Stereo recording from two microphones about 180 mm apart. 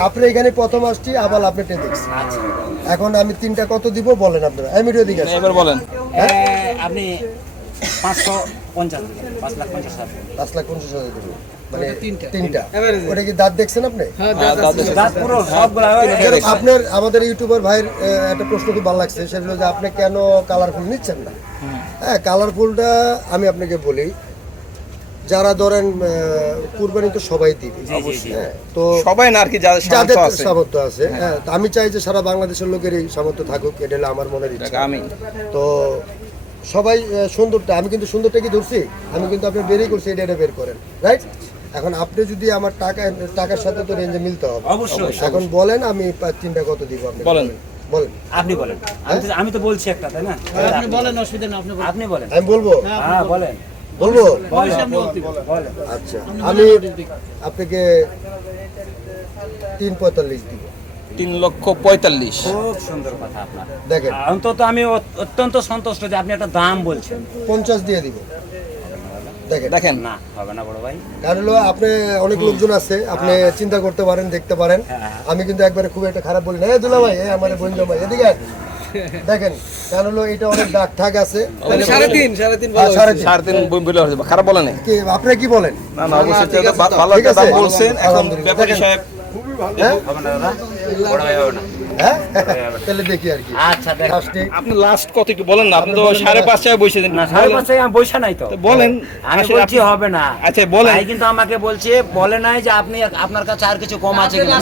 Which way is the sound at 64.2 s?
5° left (ahead or behind).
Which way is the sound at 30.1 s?
15° left (ahead or behind).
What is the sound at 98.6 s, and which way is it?
A man's voice, 45° left (ahead or behind).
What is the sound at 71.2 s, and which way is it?
Speech, 35° right (ahead or behind).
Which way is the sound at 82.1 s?
70° left (ahead or behind).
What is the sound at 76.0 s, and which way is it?
Speech, 20° right (ahead or behind).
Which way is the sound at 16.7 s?
25° right (ahead or behind).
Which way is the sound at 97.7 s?
10° left (ahead or behind).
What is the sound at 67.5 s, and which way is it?
Speech, 40° right (ahead or behind).